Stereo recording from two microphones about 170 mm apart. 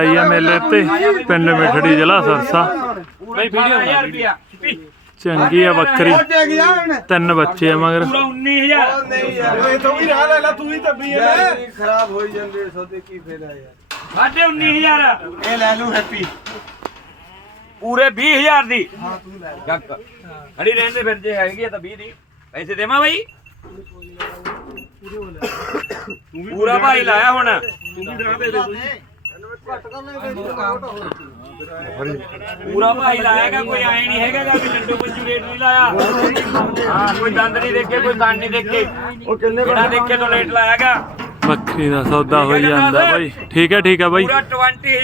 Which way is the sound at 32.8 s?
30° right (ahead or behind).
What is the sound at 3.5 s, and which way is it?
A man's voice, 30° right (ahead or behind).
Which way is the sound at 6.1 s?
40° right (ahead or behind).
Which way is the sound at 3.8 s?
45° right (ahead or behind).